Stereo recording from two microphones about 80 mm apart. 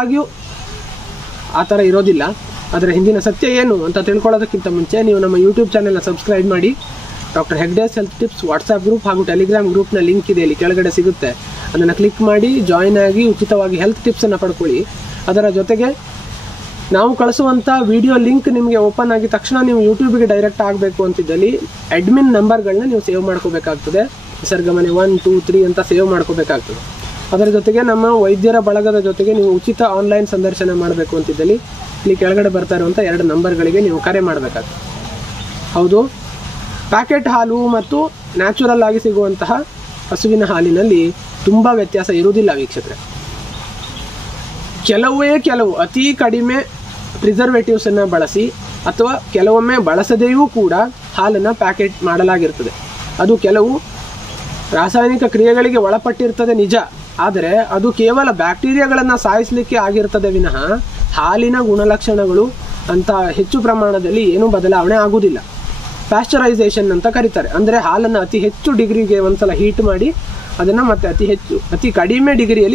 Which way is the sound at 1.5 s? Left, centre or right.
Centre.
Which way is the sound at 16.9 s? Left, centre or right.
Centre.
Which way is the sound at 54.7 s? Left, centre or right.
Centre.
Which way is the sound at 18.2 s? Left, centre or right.
Centre.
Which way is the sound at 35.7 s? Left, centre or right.
Centre.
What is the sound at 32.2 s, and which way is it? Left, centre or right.
Speech, centre.